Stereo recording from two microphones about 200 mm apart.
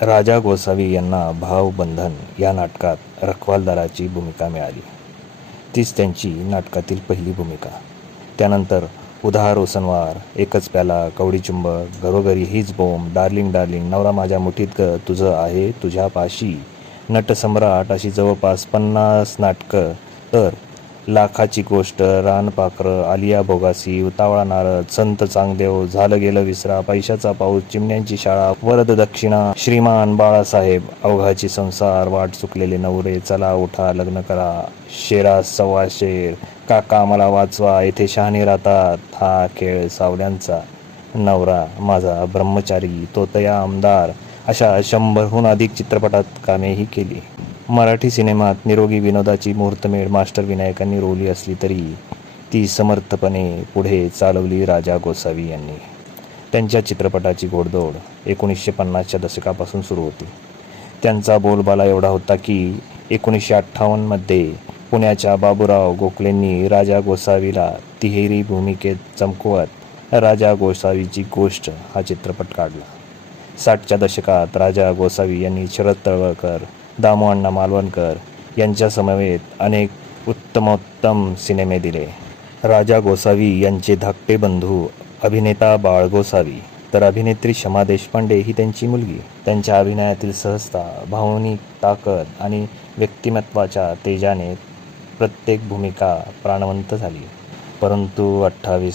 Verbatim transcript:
राजा गोसावी यांना भावबंधन या नाटकात रखवालदाराची भूमिका मिळाली. तीच त्यांची नाटकातील पहिली भूमिका. त्यानंतर उधार ओसनवार, एकच प्याला, कवडीचुंबक, घरोघरी हीच बोंब, डार्लिंग डार्लिंग, नवरा माझ्या मुठीत ग, तुझं आहे तुझ्या पाशी, नटसम्राट अशी जवळपास पन्नास नाटकं, तर लाखाची गोष्ट, रानपाखरं, आलिया भोगासी, उतावळा नारद, संत चांगदेव, झालं गेलं विसरा, पैशाचा पाऊस, चिमण्यांची शाळा, वरद दक्षिणा, श्रीमान बाळासाहेब, अवघाची संसार, वाट चुकलेले नवरे, चला उठा लग्न करा, शेरा सव्वा शेर, काका मला वाचवा, येथे शहाणे राहतात, हा खेळ सावल्यांचा, नवरा माझा ब्रह्मचारी, तोतया आमदार अशा शंभरहून अधिक चित्रपटात कामेही केली. मराठी सिनेमात निरोगी विनोदाची मुहूर्तमेढ मास्टर विनायकांनी रोवली असली तरी ती समर्थपणे पुढे चालवली राजा गोसावी यांनी. त्यांच्या चित्रपटाची घोडदौड एकोणीसशे पन्नासच्या दशकापासून सुरू होती. त्यांचा बोलबाला एवढा होता की एकोणीसशे अठ्ठावन्नमध्ये पुण्याच्या बाबूराव गोखलेंनी राजा गोसावीला तिहेरी भूमिकेत चमकवत राजा गोसावीची गोष्ट हा चित्रपट काढला. साठच्या दशकात राजा गोसावी यांनी शरद तळवळकर, दामोअण्णा मालवणकर यांच्या समवेत अनेक उत्तमोत्तम सिनेमे दिले. राजा गोसावी यांचे धाकटे बंधू अभिनेता बाळ गोसावी तर अभिनेत्री शमा देशपांडे ही त्यांची मुलगी. त्यांच्या अभिनयातील सहजता, भावनिक ताकद आणि व्यक्तिमत्वाच्या तेजाने प्रत्येक भूमिका प्राणवंत झाली. परंतु अठ्ठावीस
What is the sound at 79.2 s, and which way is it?
Speech, 30° left (ahead or behind).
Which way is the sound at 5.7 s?
30° left (ahead or behind).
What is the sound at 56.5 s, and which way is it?
Speech, 30° left (ahead or behind).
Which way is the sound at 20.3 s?
30° left (ahead or behind).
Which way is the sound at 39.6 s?
30° left (ahead or behind).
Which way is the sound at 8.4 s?
25° left (ahead or behind).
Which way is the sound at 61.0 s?
30° left (ahead or behind).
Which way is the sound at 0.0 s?
30° left (ahead or behind).